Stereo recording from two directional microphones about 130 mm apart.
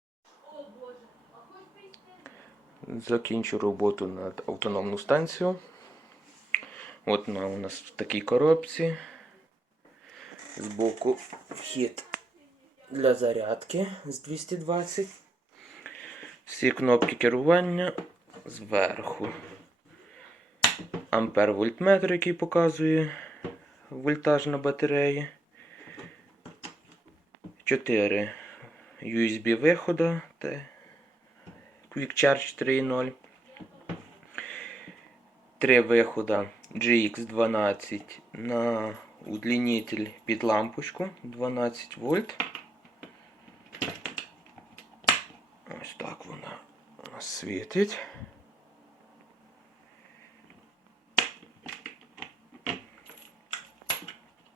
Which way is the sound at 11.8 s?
45° right (ahead or behind).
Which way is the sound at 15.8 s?
15° left (ahead or behind).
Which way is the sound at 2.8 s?
20° left (ahead or behind).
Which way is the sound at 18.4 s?
15° left (ahead or behind).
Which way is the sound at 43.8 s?
10° right (ahead or behind).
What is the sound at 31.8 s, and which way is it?
Speech, 20° left (ahead or behind).